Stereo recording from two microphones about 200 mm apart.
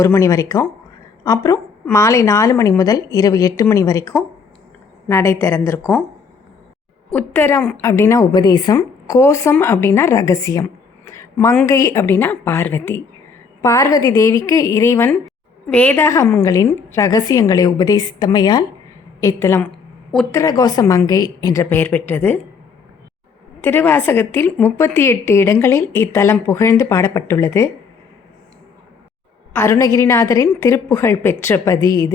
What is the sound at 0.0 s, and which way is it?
A woman's voice, 15° left (ahead or behind).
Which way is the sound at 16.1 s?
15° left (ahead or behind).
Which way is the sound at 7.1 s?
10° left (ahead or behind).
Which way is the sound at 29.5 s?
10° left (ahead or behind).